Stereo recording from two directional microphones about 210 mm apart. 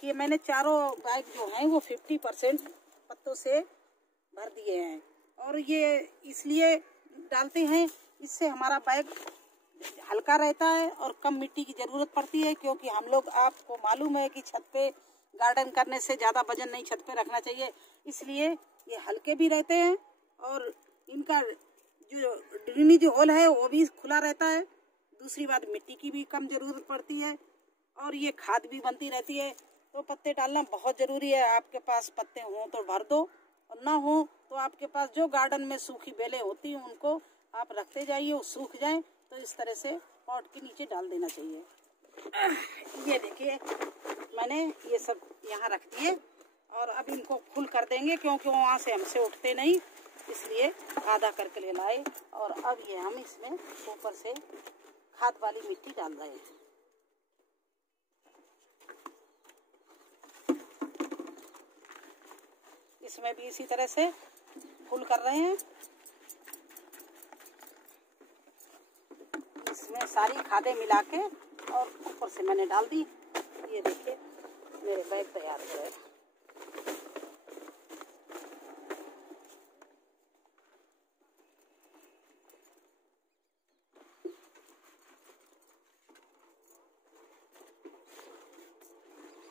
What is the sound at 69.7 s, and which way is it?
Speech, 10° right (ahead or behind).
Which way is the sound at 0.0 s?
5° left (ahead or behind).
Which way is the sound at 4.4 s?
25° right (ahead or behind).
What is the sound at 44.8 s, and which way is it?
Speech, 30° right (ahead or behind).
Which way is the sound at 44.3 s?
25° right (ahead or behind).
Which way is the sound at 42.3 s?
55° right (ahead or behind).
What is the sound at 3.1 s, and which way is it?
Speech, 15° left (ahead or behind).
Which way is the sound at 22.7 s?
45° right (ahead or behind).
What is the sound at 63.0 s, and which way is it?
Speech, 30° right (ahead or behind).